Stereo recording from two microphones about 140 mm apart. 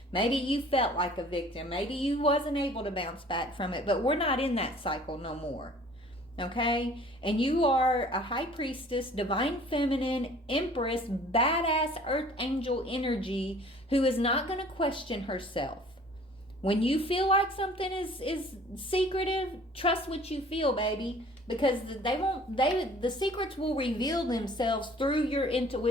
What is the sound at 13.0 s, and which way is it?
A woman's voice, 40° left (ahead or behind).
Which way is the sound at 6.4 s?
35° left (ahead or behind).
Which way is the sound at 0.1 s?
40° left (ahead or behind).